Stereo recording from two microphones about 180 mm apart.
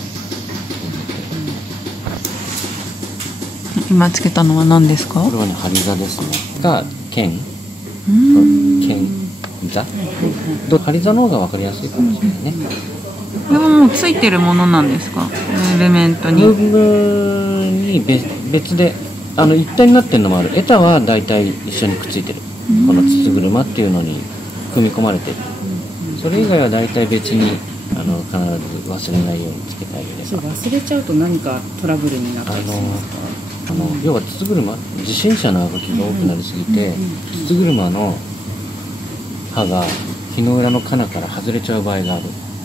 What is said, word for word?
今つけたのは何ですか？これはね、針座ですね。が剣、剣座。針座の方がわかりやすいかもしれないね。これはもうついてるものなんですか？エレメントに。ムーブに別別であの一体になってるのもある。板はだいたい一緒にくっついてる。この筒車っていうのに組み込まれてる。それ以外はだいたい別にあの必ず忘れないようにつけてあげれば。そう、忘れちゃうと何かトラブルになったりしますか？あの要は筒車、自転車の動きが多くなりすぎて、筒車の刃が火の裏の金から外れちゃう場合がある。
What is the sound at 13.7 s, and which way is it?
Speech, 5° right (ahead or behind).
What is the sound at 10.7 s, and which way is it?
Speech, 30° left (ahead or behind).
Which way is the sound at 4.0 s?
20° left (ahead or behind).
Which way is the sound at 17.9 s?
20° left (ahead or behind).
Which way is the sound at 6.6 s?
25° left (ahead or behind).